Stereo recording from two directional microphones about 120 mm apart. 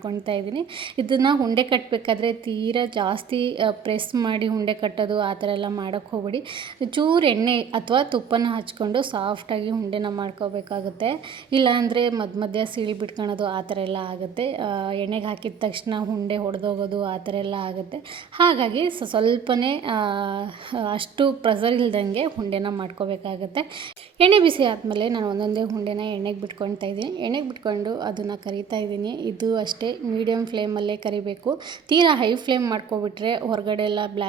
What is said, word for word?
ಕೊಳ್ತಾ ಇದ್ದೀನಿ. ಇದನ್ನು ಉಂಡೆ ಕಟ್ಟಬೇಕಾದ್ರೆ ತೀರಾ ಜಾಸ್ತಿ ಪ್ರೆಸ್ ಮಾಡಿ ಉಂಡೆ ಕಟ್ಟೋದು ಆ ಥರ ಎಲ್ಲ ಮಾಡೋಕ್ಕೆ ಹೋಗ್ಬೇಡಿ. ಚೂರು ಎಣ್ಣೆ ಅಥವಾ ತುಪ್ಪನ ಹಚ್ಕೊಂಡು ಸಾಫ್ಟಾಗಿ ಉಂಡೆನ ಮಾಡ್ಕೋಬೇಕಾಗುತ್ತೆ. ಇಲ್ಲಾಂದರೆ ಮಧ್ಯ ಮಧ್ಯ ಸಿಳಿ ಬಿಟ್ಕೊಳೋದು ಆ ಥರ ಎಲ್ಲ ಆಗುತ್ತೆ. ಎಣ್ಣೆಗೆ ಹಾಕಿದ ತಕ್ಷಣ ಉಂಡೆ ಹೊಡೆದೋಗೋದು ಆ ಥರ ಎಲ್ಲ ಆಗುತ್ತೆ. ಹಾಗಾಗಿ ಸ್ವಲ್ಪನೇ ಅಷ್ಟು ಪ್ರೆಸರ್ ಇಲ್ದಂಗೆ ಉಂಡೆನ ಮಾಡ್ಕೋಬೇಕಾಗುತ್ತೆ. ಎಣ್ಣೆ ಬಿಸಿ ಆದಮೇಲೆ ನಾನು ಒಂದೊಂದೇ ಉಂಡೆನ ಎಣ್ಣೆಗೆ ಬಿಟ್ಕೊಳ್ತಾ ಇದ್ದೀನಿ. ಎಣ್ಣೆಗೆ ಬಿಟ್ಕೊಂಡು ಅದನ್ನು ಕರಿತಾ ಇದ್ದೀನಿ. ಇದು ಅಷ್ಟೇ ಮೀಡಿಯಮ್ ಫ್ಲೇಮಲ್ಲೇ ಕರಿಬೇಕು. ತೀರಾ ಹೈ ಫ್ಲೇಮ್ ಮಾಡ್ಕೊಬಿಟ್ರೆ ಹೊರಗಡೆ ಎಲ್ಲ ಬ್ಲ್ಯಾಕ್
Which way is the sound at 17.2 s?
45° right (ahead or behind).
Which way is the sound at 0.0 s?
40° right (ahead or behind).